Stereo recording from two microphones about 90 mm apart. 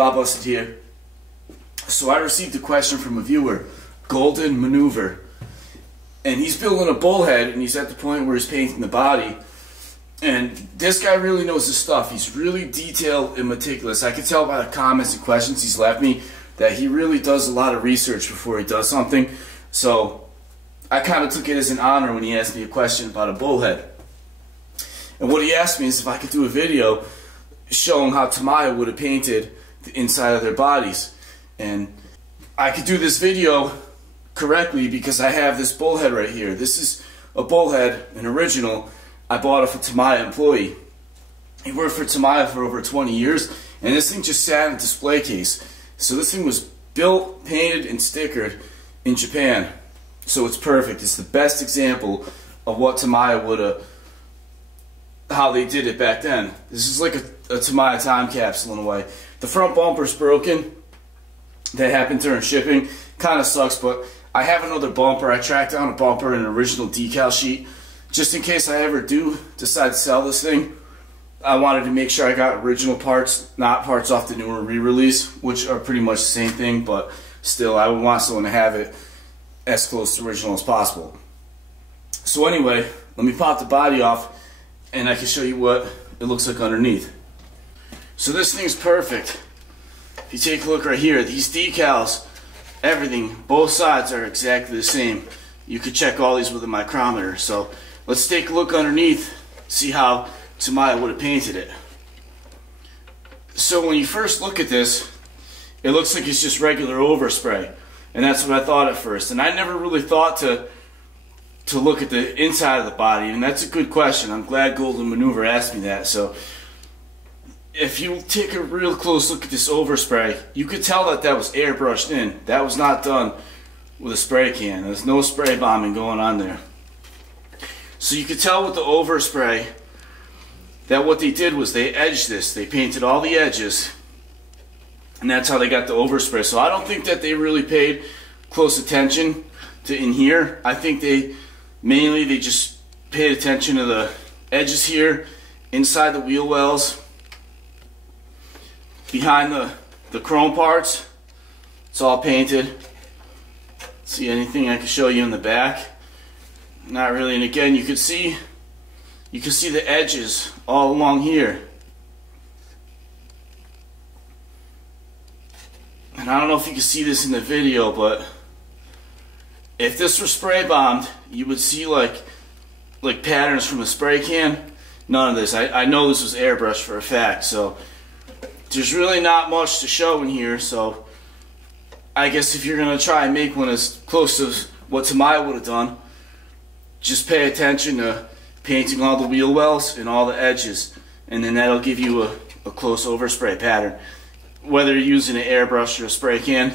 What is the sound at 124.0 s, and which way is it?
Speech, 20° right (ahead or behind).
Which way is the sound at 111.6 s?
10° right (ahead or behind).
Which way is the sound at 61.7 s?
20° right (ahead or behind).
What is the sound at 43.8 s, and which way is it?
Speech, 40° right (ahead or behind).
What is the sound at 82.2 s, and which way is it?
Speech, 40° right (ahead or behind).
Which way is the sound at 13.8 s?
45° right (ahead or behind).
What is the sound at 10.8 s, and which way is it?
Speech, 40° right (ahead or behind).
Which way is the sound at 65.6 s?
40° right (ahead or behind).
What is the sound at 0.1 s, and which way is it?
Speech, 35° right (ahead or behind).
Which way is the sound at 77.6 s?
40° right (ahead or behind).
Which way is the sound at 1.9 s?
35° right (ahead or behind).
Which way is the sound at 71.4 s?
10° right (ahead or behind).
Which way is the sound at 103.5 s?
10° right (ahead or behind).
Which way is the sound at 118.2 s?
10° right (ahead or behind).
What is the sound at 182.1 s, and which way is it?
Speech, 10° right (ahead or behind).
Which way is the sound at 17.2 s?
40° right (ahead or behind).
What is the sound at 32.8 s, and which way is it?
Speech, 45° right (ahead or behind).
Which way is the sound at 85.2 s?
45° right (ahead or behind).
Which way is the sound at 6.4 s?
35° right (ahead or behind).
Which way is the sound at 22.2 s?
40° right (ahead or behind).